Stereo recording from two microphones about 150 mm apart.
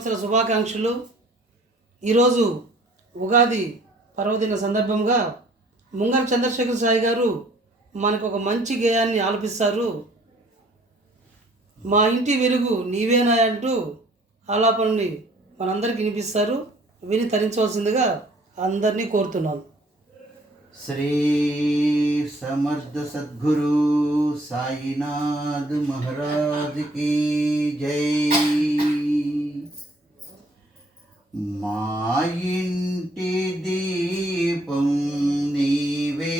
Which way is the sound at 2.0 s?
50° right (ahead or behind).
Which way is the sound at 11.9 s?
55° right (ahead or behind).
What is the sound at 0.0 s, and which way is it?
Speech, 55° right (ahead or behind).